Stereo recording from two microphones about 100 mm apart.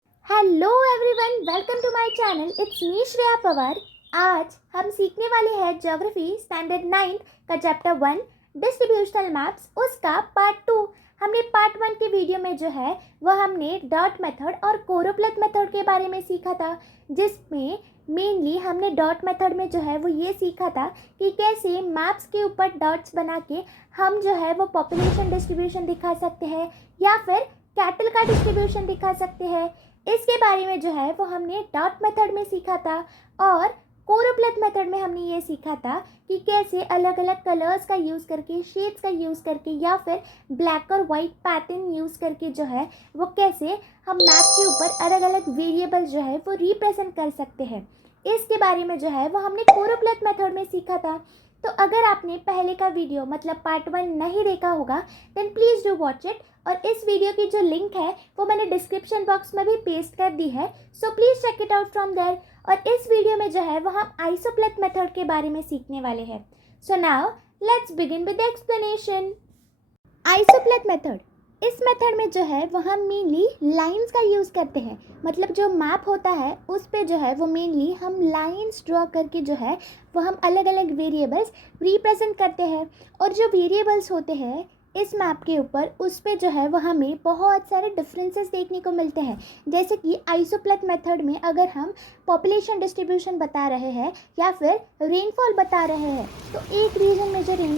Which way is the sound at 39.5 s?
40° right (ahead or behind).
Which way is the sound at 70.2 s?
30° right (ahead or behind).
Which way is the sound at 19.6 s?
30° right (ahead or behind).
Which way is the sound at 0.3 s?
35° right (ahead or behind).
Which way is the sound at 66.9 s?
35° right (ahead or behind).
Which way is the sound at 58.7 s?
35° right (ahead or behind).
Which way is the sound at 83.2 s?
25° right (ahead or behind).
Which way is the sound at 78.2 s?
30° right (ahead or behind).